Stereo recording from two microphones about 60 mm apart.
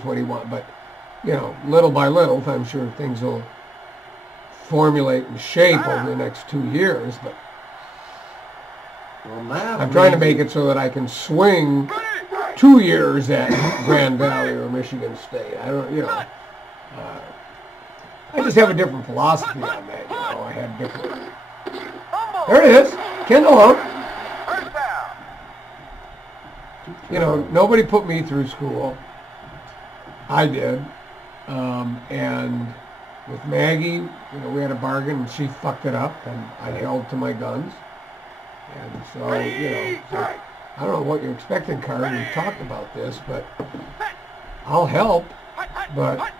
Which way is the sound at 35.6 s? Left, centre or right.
Right.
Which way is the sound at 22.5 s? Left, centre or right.
Right.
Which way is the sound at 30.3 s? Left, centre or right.
Right.